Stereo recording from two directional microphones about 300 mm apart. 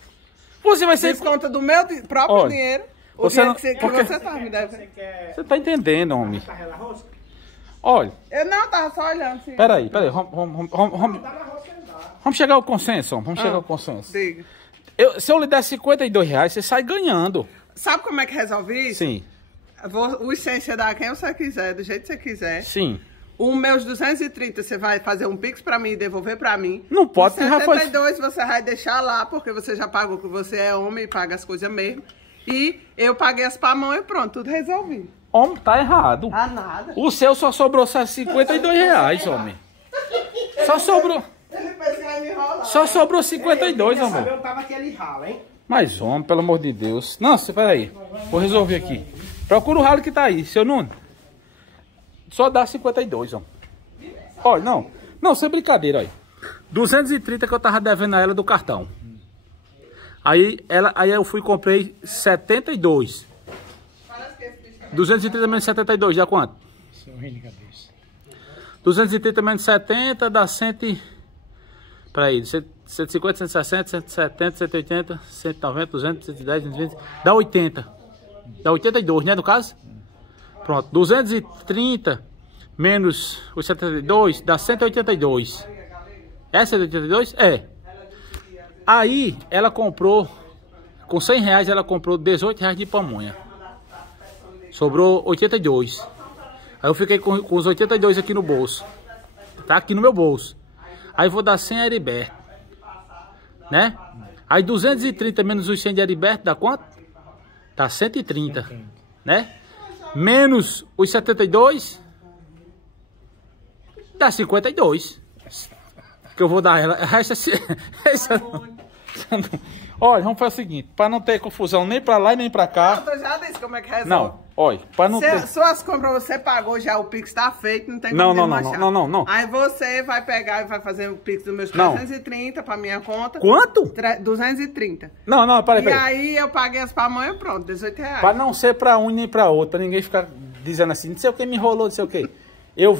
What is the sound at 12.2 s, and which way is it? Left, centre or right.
Speech, centre.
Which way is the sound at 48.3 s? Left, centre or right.
Centre.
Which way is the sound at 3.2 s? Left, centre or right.
Centre.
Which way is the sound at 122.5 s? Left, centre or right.
Left.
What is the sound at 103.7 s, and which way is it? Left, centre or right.
A man's voice, centre.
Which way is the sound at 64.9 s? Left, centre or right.
Centre.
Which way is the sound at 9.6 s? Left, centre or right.
Left.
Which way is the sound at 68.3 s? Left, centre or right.
Centre.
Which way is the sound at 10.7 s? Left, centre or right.
Centre.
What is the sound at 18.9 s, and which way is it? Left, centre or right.
Speech, centre.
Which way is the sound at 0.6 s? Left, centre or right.
Centre.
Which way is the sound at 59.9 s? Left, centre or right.
Centre.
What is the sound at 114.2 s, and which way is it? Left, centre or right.
A man's voice, centre.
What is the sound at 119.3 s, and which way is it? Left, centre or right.
Speech, centre.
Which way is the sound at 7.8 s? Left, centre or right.
Centre.